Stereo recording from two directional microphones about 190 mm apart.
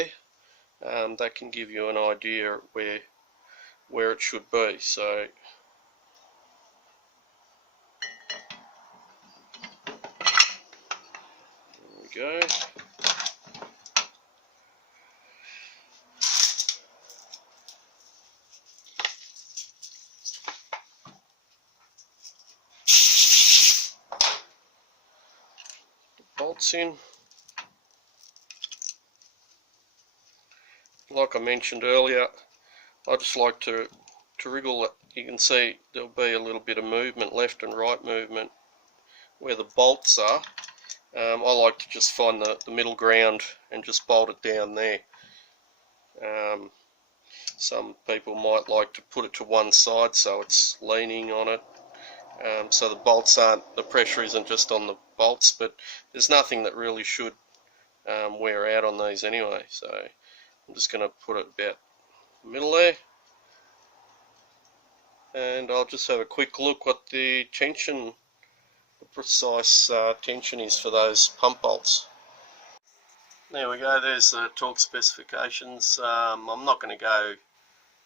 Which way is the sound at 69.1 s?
50° right (ahead or behind).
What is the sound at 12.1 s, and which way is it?
Mechanisms, 50° right (ahead or behind).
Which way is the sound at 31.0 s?
50° right (ahead or behind).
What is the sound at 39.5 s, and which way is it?
Speech, 50° right (ahead or behind).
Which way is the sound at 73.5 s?
Centre (ahead or behind).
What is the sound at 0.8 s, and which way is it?
Speech, 45° right (ahead or behind).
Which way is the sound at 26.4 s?
50° right (ahead or behind).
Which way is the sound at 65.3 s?
50° right (ahead or behind).